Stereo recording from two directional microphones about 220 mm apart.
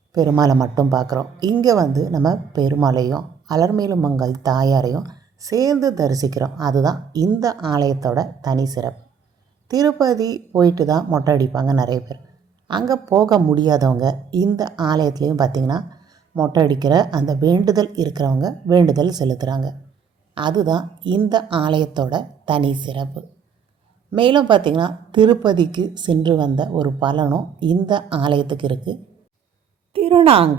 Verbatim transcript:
பெருமாளை மட்டும் பார்க்குறோம். இங்கே வந்து நம்ம பெருமாளையும் அலர்மேலுமங்கை தாயாரையும் சேர்ந்து தரிசிக்கிறோம். அதுதான் இந்த ஆலயத்தோட தனி சிறப்பு. திருப்பதி போயிட்டு தான் மொட்டை அடிப்பாங்க நிறைய பேர். அங்கே போக முடியாதவங்க இந்த ஆலயத்துலேயும் பார்த்திங்கன்னா மொட்டை அடிக்கிற அந்த வேண்டுதல் இருக்கிறவங்க வேண்டுதல் செலுத்துகிறாங்க. அதுதான் இந்த ஆலயத்தோட தனி சிறப்பு. மேலும் பார்த்திங்கன்னா திருப்பதிக்கு சென்று வந்த ஒரு பலனும் இந்த ஆலயத்துக்கு இருக்குது. திருநாங்கூர்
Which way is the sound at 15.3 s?
20° right (ahead or behind).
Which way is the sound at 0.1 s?
15° right (ahead or behind).